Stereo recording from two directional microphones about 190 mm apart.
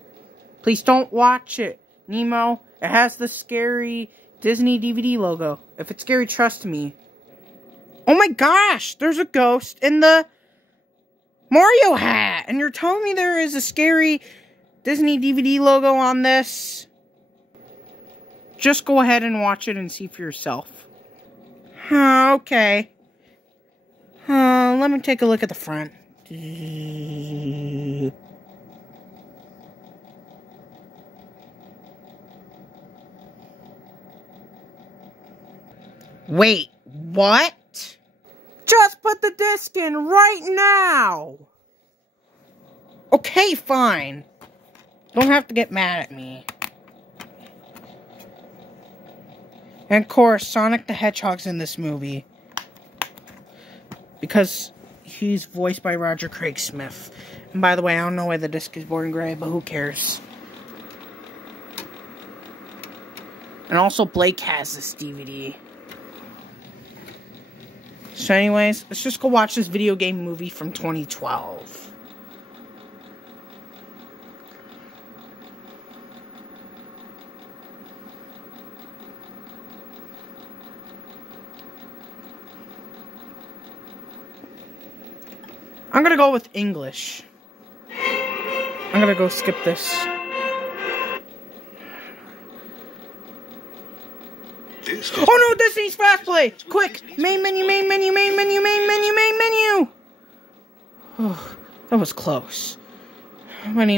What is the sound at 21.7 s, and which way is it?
Speech, 5° right (ahead or behind).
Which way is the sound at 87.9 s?
5° left (ahead or behind).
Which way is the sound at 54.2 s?
Centre (ahead or behind).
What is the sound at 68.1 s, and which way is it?
Speech, centre (ahead or behind).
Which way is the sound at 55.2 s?
10° left (ahead or behind).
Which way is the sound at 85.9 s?
5° right (ahead or behind).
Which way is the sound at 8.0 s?
Centre (ahead or behind).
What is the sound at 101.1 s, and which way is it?
Speech, centre (ahead or behind).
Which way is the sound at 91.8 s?
5° right (ahead or behind).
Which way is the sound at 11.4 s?
Centre (ahead or behind).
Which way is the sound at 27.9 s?
Centre (ahead or behind).